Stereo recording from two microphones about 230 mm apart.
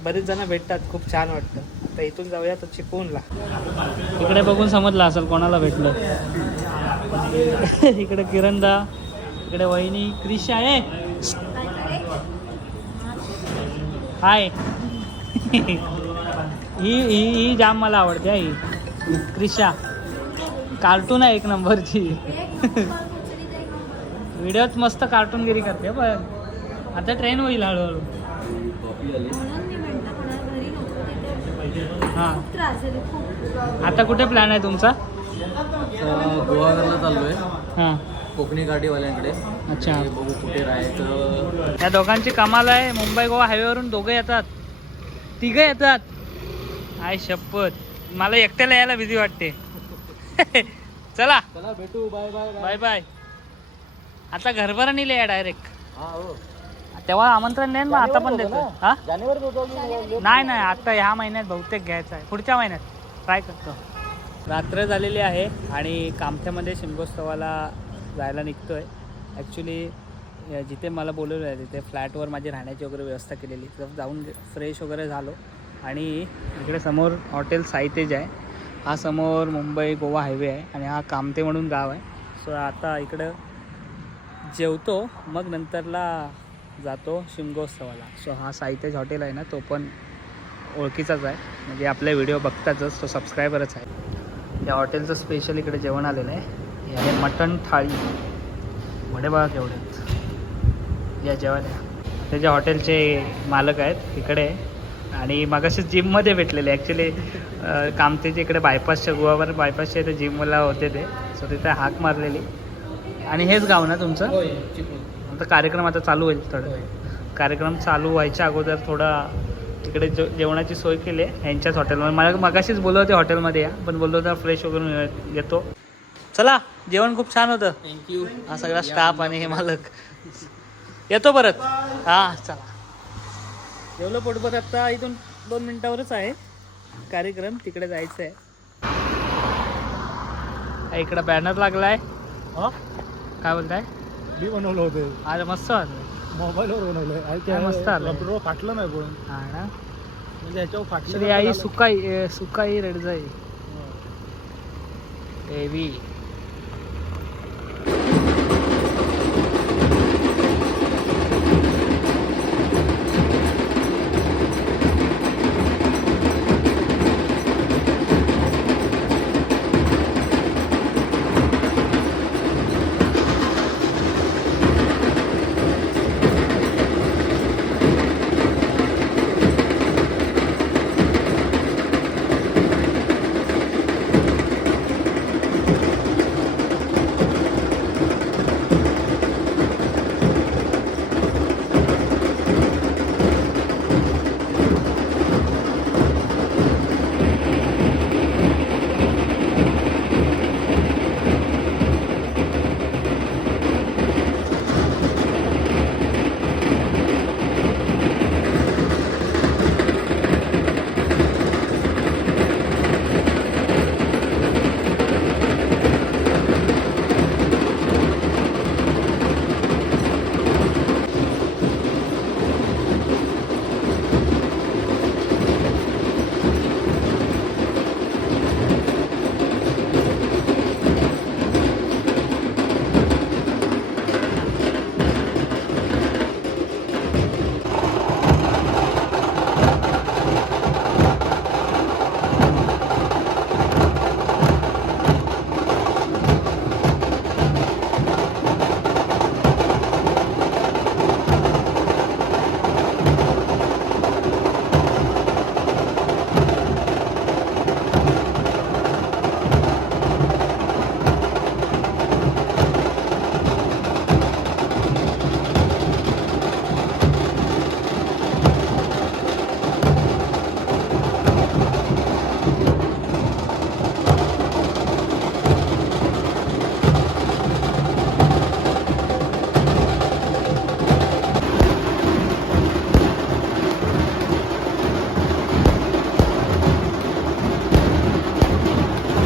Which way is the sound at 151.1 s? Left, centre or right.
Centre.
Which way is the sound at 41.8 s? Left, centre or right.
Centre.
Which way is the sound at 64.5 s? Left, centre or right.
Centre.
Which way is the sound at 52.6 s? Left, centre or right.
Centre.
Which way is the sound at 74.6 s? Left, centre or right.
Centre.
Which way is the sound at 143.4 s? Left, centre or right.
Centre.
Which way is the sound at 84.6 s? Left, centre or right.
Centre.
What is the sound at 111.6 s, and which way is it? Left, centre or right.
Speech, centre.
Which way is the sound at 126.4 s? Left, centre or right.
Centre.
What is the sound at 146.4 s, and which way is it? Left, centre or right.
Speech, right.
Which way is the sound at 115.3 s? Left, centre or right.
Centre.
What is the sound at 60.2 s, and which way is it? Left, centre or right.
Speech, centre.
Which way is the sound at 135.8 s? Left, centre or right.
Centre.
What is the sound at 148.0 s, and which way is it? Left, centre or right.
Speech, right.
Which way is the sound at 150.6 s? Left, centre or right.
Right.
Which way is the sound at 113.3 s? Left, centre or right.
Centre.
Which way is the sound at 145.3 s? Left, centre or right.
Centre.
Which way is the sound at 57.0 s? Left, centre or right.
Centre.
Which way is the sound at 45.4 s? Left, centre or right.
Centre.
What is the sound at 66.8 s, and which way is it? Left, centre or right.
Speech, centre.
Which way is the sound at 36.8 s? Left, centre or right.
Centre.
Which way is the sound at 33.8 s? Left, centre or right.
Centre.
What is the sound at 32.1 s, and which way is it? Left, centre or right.
A man's voice, centre.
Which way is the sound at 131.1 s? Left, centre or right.
Centre.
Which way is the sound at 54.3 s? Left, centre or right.
Centre.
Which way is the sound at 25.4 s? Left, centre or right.
Centre.